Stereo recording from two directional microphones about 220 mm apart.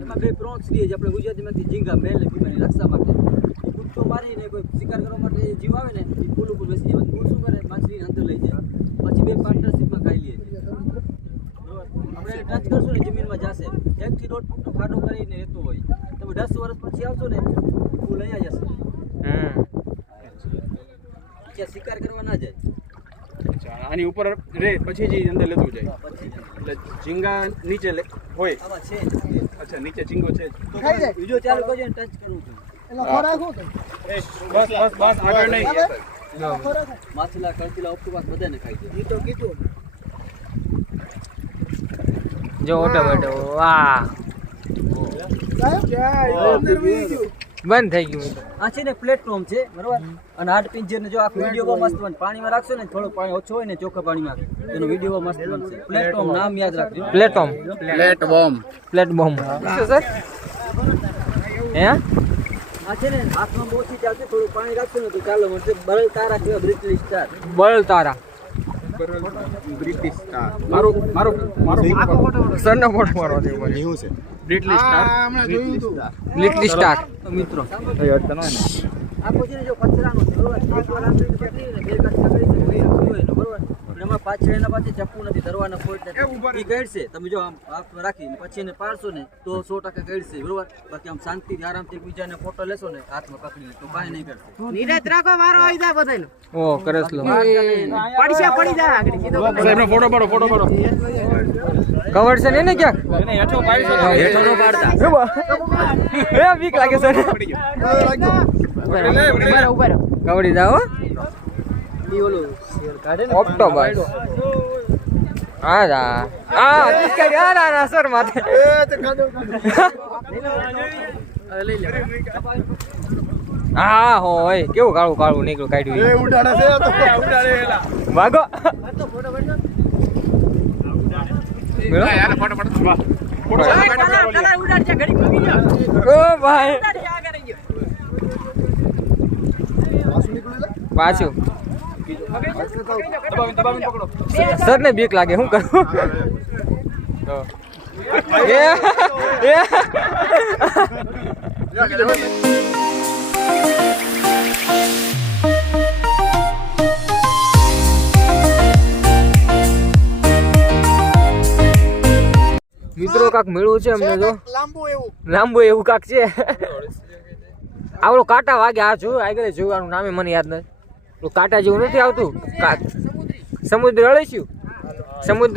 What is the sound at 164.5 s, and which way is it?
Speech, 30° left (ahead or behind).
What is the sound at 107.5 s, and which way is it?
Speech, 35° right (ahead or behind).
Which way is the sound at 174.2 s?
15° left (ahead or behind).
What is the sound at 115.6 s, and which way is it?
Speech, centre (ahead or behind).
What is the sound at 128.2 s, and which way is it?
Speech, centre (ahead or behind).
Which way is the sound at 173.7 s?
10° right (ahead or behind).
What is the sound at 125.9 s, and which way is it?
Speech, 30° right (ahead or behind).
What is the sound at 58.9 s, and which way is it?
Speech, centre (ahead or behind).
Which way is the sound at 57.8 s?
50° right (ahead or behind).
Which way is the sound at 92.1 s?
10° right (ahead or behind).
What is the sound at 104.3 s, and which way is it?
Speech, 45° left (ahead or behind).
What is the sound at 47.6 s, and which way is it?
Speech, centre (ahead or behind).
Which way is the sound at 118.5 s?
35° right (ahead or behind).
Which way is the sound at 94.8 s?
40° left (ahead or behind).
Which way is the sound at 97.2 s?
40° right (ahead or behind).